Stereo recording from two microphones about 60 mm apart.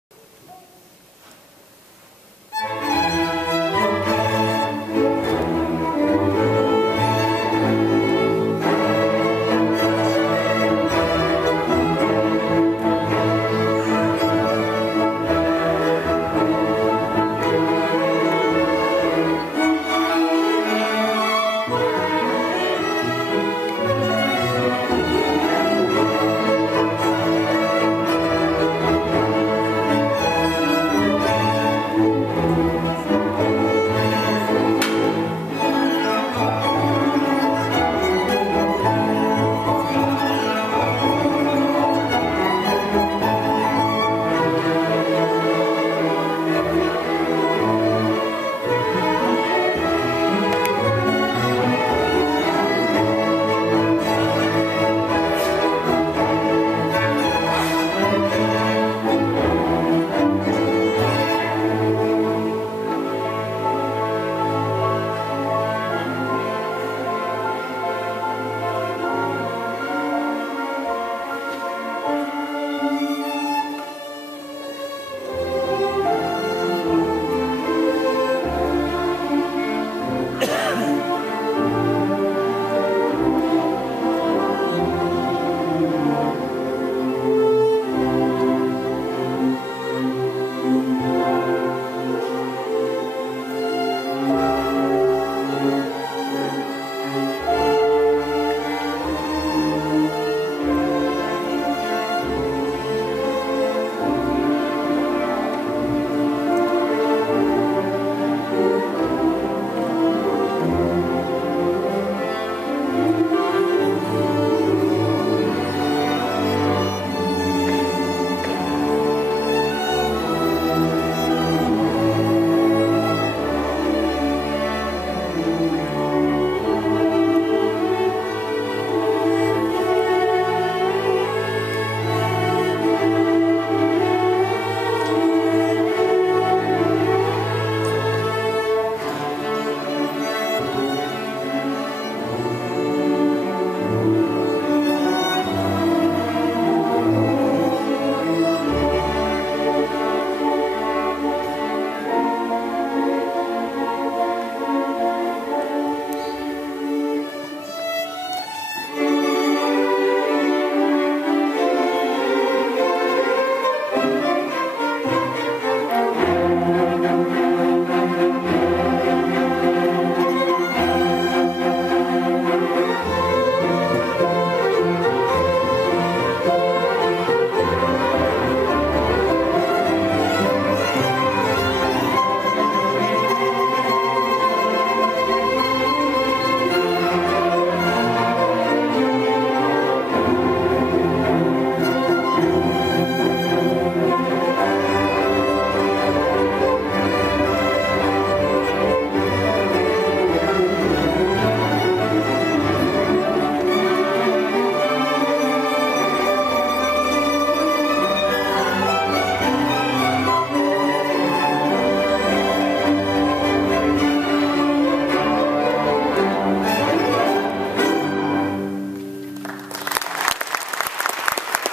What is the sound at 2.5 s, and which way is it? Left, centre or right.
Music, left.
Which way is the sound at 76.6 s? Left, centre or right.
Left.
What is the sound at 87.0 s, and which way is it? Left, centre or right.
Music, left.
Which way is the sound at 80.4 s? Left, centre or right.
Centre.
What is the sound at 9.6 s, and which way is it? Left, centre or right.
Music, left.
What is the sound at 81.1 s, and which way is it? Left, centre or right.
Music, left.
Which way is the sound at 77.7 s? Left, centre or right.
Left.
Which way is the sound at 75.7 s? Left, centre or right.
Left.